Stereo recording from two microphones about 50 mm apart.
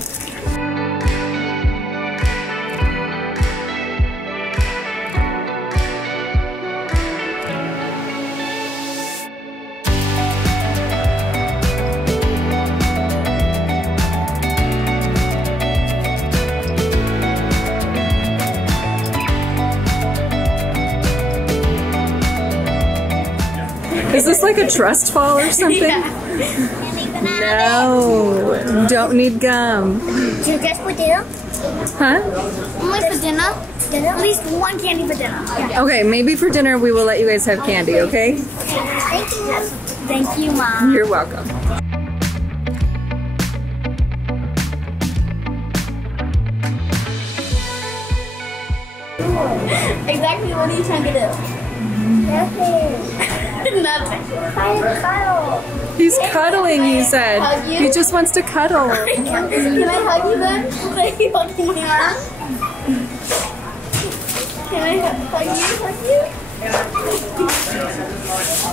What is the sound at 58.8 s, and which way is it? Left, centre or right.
Speech, left.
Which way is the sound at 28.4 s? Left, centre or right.
Right.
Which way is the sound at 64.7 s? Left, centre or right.
Left.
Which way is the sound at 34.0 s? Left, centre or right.
Left.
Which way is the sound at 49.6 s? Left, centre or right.
Left.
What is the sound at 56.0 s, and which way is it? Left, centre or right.
A woman's voice, right.